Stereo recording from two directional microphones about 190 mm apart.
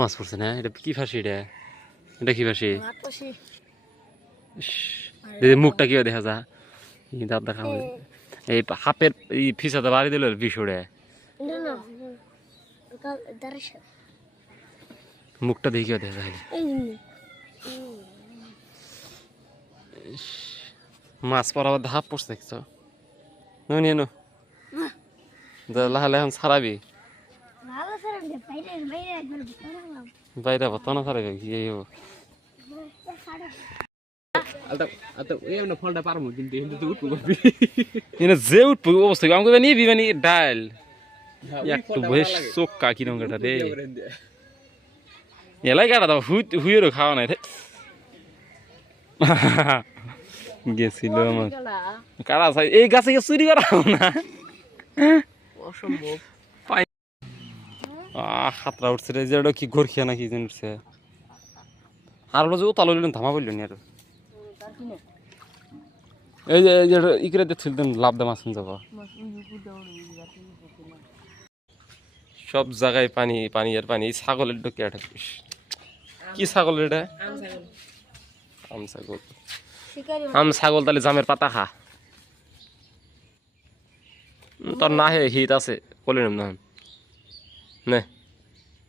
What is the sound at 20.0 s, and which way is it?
Speech, centre (ahead or behind).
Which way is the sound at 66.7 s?
25° left (ahead or behind).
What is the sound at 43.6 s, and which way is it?
Speech, 55° right (ahead or behind).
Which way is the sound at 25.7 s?
10° left (ahead or behind).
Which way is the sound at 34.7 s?
60° right (ahead or behind).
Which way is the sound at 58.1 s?
5° left (ahead or behind).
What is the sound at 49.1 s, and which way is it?
Speech, 20° left (ahead or behind).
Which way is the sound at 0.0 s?
15° left (ahead or behind).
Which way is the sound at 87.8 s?
15° left (ahead or behind).